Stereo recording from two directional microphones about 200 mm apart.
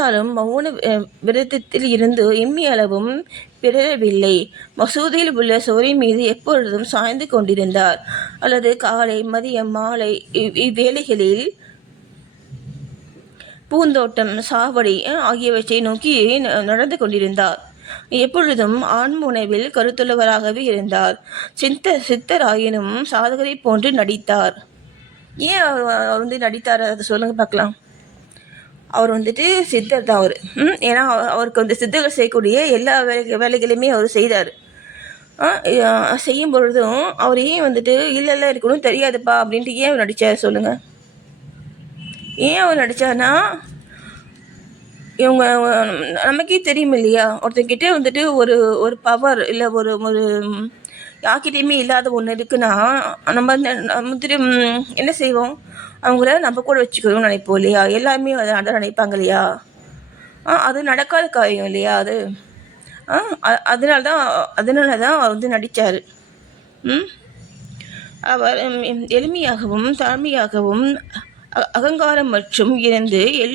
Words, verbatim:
மௌன விரதத்தில் இருந்து இம்மியளவும் பிறரவில்லை. மசூதியில் உள்ள சுவரின் மீது எப்பொழுதும் சாய்ந்து கொண்டிருந்தார். அல்லது காலை, மதியம், மாலை இவ்வேளைகளில் பூந்தோட்டம், சாவடி ஆகியவற்றை நோக்கி நடந்து கொண்டிருந்தார். எப்பொழுதும் ஆன்முனைவில் கருத்துள்ளவராகவே இருந்தார். சித்த சித்தராயினும் சாதகரை போன்று நடித்தார். ஏன் அவர் வந்து நடித்தார் அதை சொல்லுங்க பார்க்கலாம். அவர் வந்துட்டு சித்தர் தான் அவர். ஏன்னா அவருக்கு வந்து சித்தர்கள் செய்யக்கூடிய எல்லா வேலை வேலைகளையுமே அவர் செய்தார். செய்யும் பொழுதும் அவர் ஏன் வந்துட்டு இல்லை இல்லை இருக்கணும் தெரியாதுப்பா அப்படின்ட்டு ஏன் அவர் நடித்தார் சொல்லுங்கள். ஏன் அவர் நடித்தார்னா இவங்க நமக்கே தெரியும் இல்லையா, ஒருத்தங்கிட்ட வந்துட்டு ஒரு ஒரு பவர் இல்லை ஒரு ஒரு யார்கிட்டையுமே இல்லாத ஒன்று இருக்குன்னா நம்ம வந்துட்டு என்ன செய்வோம், அவங்கள நம்ம கூட வச்சுக்கணும்னு நினைப்போம் இல்லையா. எல்லாருமே அதை அதை நினைப்பாங்க இல்லையா. அது நடக்காத காரியம் இல்லையா அது. அதனால தான் அதனால தான் அவர் வந்து நடித்தார். அவர் எளிமையாகவும் தாழ்மையாகவும் அகங்காரம் மற்றும் இருந்து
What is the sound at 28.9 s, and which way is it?
A woman's voice, 15° right (ahead or behind).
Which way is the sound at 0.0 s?
20° right (ahead or behind).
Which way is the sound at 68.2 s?
30° right (ahead or behind).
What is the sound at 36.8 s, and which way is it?
A woman's voice, 15° right (ahead or behind).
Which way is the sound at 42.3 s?
10° right (ahead or behind).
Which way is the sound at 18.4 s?
30° right (ahead or behind).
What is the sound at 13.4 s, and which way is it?
Speech, 25° right (ahead or behind).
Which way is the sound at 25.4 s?
10° right (ahead or behind).